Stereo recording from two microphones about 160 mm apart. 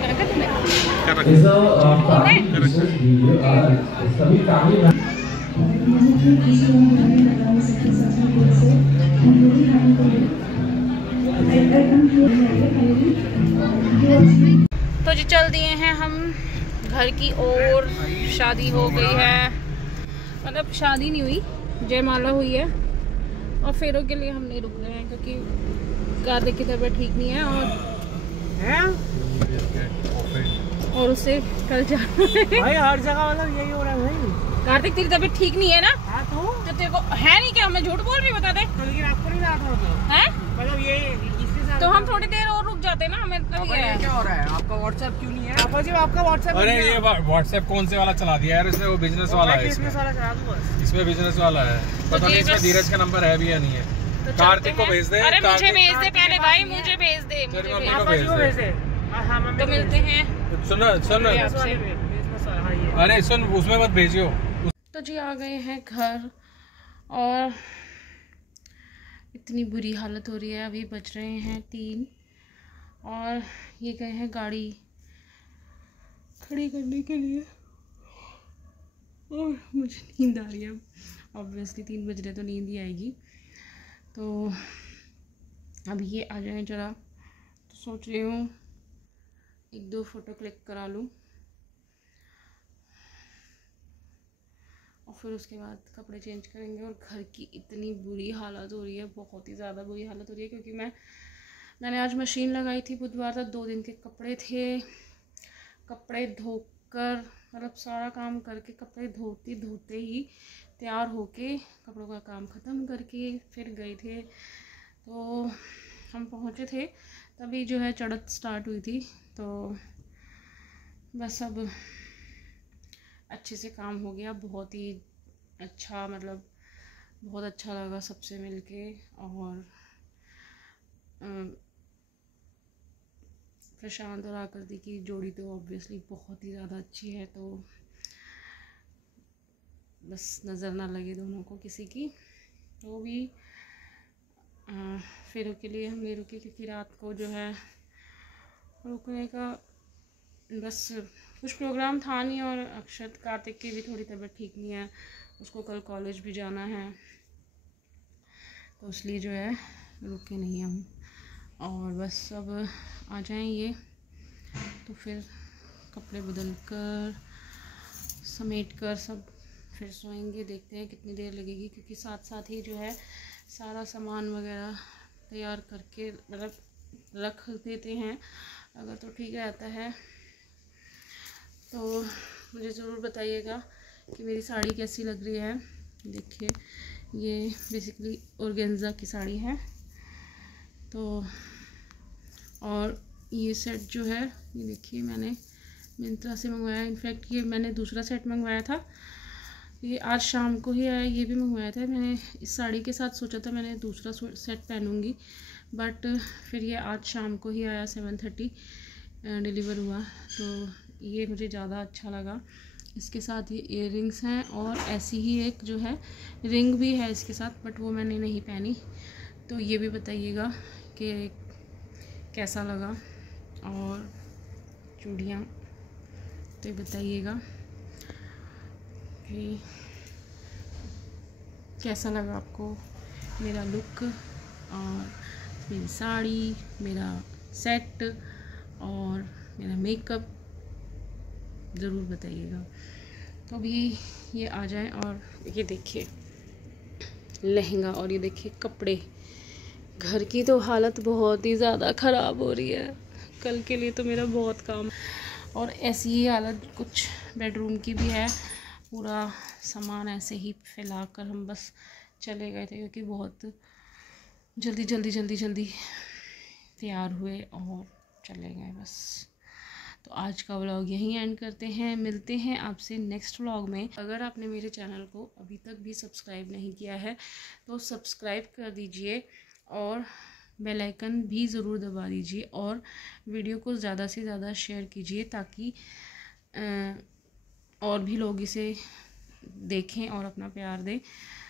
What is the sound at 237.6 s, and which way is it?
Speech, 10° right (ahead or behind).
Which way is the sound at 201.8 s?
15° right (ahead or behind).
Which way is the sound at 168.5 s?
10° right (ahead or behind).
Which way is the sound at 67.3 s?
25° right (ahead or behind).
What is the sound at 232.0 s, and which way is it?
A woman's voice, 40° left (ahead or behind).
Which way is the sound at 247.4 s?
Centre (ahead or behind).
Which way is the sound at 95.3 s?
10° right (ahead or behind).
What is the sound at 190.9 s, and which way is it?
Speech, 20° right (ahead or behind).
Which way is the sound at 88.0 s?
5° right (ahead or behind).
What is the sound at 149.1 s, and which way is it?
A woman's voice, 15° right (ahead or behind).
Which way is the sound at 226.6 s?
10° right (ahead or behind).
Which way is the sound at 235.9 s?
10° right (ahead or behind).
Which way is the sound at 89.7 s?
5° right (ahead or behind).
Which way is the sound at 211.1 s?
15° right (ahead or behind).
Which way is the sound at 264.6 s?
5° right (ahead or behind).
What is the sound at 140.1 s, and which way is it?
A woman's voice, 15° right (ahead or behind).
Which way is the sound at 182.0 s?
10° right (ahead or behind).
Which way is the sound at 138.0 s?
15° right (ahead or behind).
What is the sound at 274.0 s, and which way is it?
A woman's voice, 15° right (ahead or behind).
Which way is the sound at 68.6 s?
10° right (ahead or behind).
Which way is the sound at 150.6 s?
10° right (ahead or behind).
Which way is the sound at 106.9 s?
10° right (ahead or behind).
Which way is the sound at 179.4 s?
10° right (ahead or behind).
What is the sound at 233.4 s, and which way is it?
Speech, 5° right (ahead or behind).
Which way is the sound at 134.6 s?
10° right (ahead or behind).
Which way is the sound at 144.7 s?
10° right (ahead or behind).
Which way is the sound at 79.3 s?
10° right (ahead or behind).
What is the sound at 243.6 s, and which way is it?
Speech, 15° right (ahead or behind).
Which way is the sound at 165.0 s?
15° right (ahead or behind).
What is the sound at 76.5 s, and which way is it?
Speech, 15° right (ahead or behind).